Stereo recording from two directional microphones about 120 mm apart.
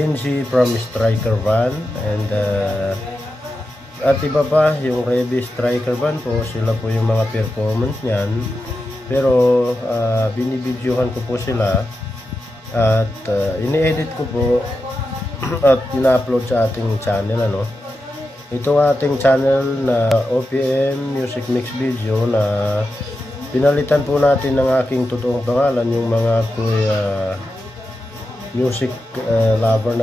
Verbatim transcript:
N G from Striker Van, and uh, at iba pa yung Revy Striker Van po, sila po yung mga performance niyan, pero uh, binibidyohan ko po sila at uh, ini-edit ko po at ina-upload sa ating channel. Ano, ito ating channel na O P M Music Mix Video na pinalitan po natin ng aking totoong pangalan, yung mga kuya music uh, lover na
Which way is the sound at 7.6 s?
15° left (ahead or behind).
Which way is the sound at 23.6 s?
15° left (ahead or behind).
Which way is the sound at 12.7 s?
20° left (ahead or behind).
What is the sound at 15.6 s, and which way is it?
Speech, 15° left (ahead or behind).